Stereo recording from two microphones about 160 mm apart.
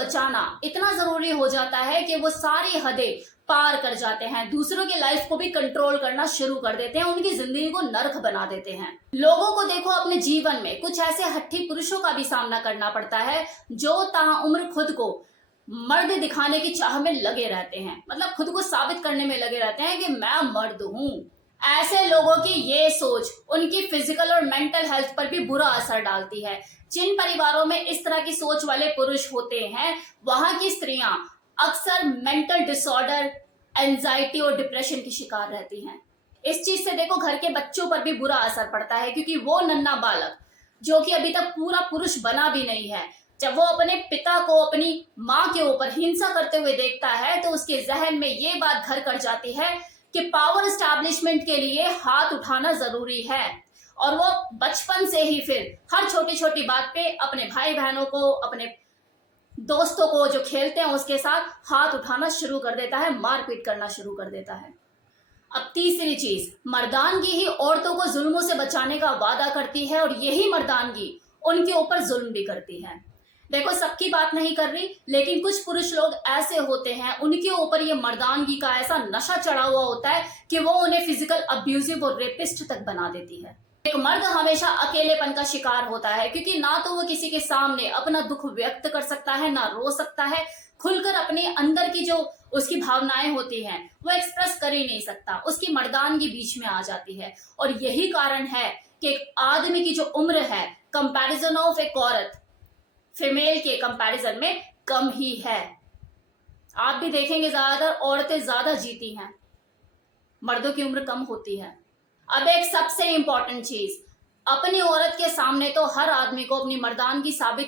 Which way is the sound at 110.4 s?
15° left (ahead or behind).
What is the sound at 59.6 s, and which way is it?
A woman's voice, 15° left (ahead or behind).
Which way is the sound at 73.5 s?
15° left (ahead or behind).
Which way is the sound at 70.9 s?
15° left (ahead or behind).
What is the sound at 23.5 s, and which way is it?
A woman's voice, 15° left (ahead or behind).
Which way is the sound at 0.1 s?
15° left (ahead or behind).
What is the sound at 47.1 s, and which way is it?
A woman's voice, 15° left (ahead or behind).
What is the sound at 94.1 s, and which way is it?
A woman's voice, 15° left (ahead or behind).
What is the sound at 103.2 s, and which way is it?
A woman's voice, 15° left (ahead or behind).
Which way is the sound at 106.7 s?
15° left (ahead or behind).